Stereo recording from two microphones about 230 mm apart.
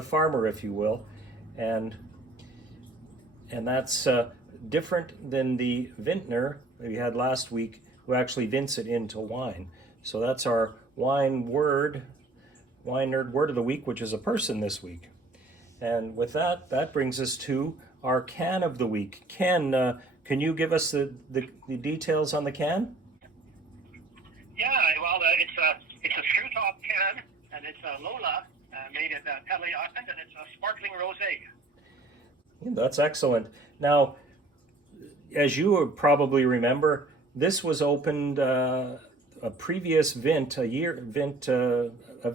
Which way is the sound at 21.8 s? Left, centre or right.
Centre.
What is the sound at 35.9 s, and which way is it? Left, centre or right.
Speech, centre.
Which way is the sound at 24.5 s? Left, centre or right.
Right.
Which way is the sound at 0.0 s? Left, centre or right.
Centre.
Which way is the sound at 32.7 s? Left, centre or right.
Centre.